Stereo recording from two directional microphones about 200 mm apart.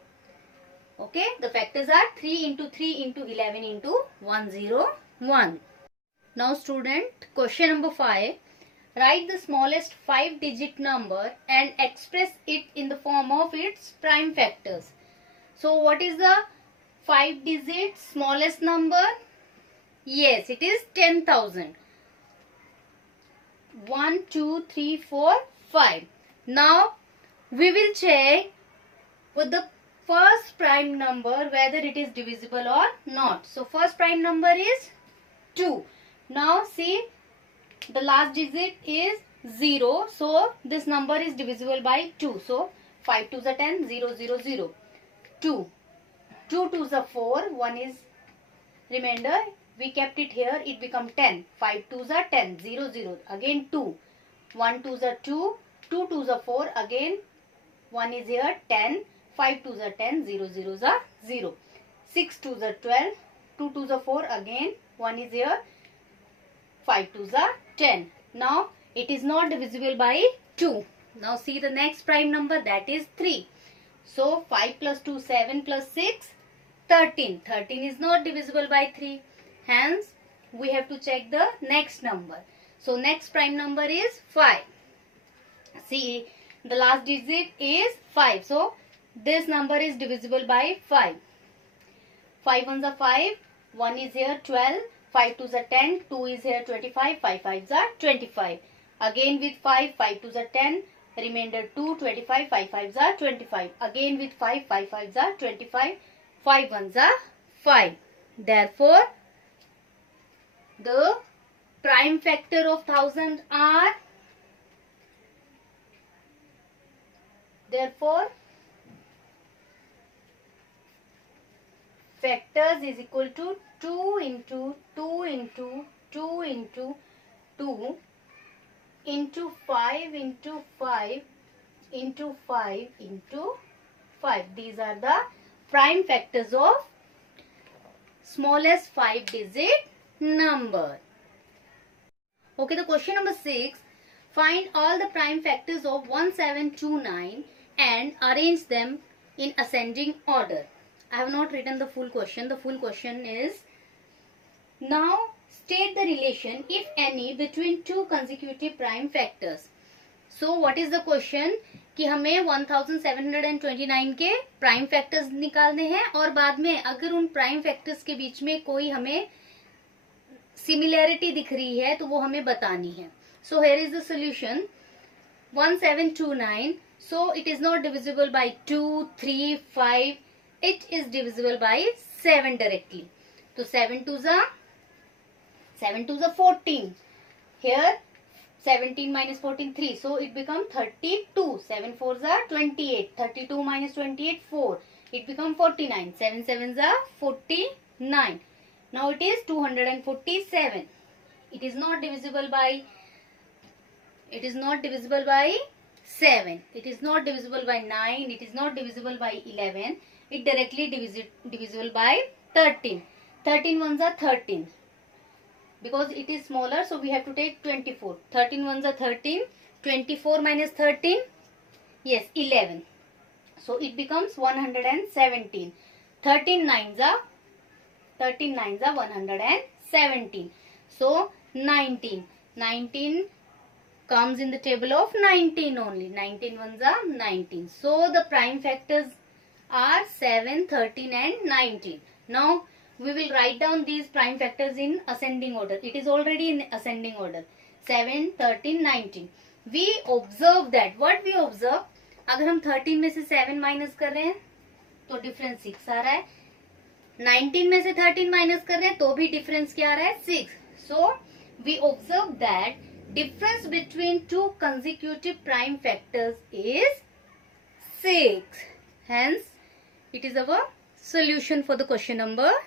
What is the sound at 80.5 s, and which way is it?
A woman's voice, 45° right (ahead or behind).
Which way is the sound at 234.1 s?
45° right (ahead or behind).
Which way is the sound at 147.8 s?
60° right (ahead or behind).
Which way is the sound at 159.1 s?
45° right (ahead or behind).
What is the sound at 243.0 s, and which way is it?
A woman's voice, 55° right (ahead or behind).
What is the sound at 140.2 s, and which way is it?
A woman's voice, 55° right (ahead or behind).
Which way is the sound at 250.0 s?
50° right (ahead or behind).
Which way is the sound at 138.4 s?
55° right (ahead or behind).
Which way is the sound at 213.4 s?
25° right (ahead or behind).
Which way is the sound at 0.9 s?
55° right (ahead or behind).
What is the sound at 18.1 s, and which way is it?
A woman's voice, 35° right (ahead or behind).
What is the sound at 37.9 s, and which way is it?
Speech, 25° right (ahead or behind).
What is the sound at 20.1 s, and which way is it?
A woman's voice, 50° right (ahead or behind).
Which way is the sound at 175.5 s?
55° right (ahead or behind).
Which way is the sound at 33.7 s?
50° right (ahead or behind).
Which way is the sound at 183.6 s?
50° right (ahead or behind).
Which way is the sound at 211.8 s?
40° right (ahead or behind).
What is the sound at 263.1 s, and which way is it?
A woman's voice, 45° right (ahead or behind).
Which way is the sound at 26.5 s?
50° right (ahead or behind).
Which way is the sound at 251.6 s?
60° right (ahead or behind).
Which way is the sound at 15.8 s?
55° right (ahead or behind).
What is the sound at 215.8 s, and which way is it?
A woman's voice, 25° right (ahead or behind).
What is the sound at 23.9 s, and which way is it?
Speech, 25° right (ahead or behind).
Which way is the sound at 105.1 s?
20° right (ahead or behind).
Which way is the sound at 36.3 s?
25° right (ahead or behind).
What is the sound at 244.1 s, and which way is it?
A woman's voice, 40° right (ahead or behind).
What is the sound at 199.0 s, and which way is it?
A woman's voice, 30° right (ahead or behind).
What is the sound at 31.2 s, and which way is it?
A woman's voice, 45° right (ahead or behind).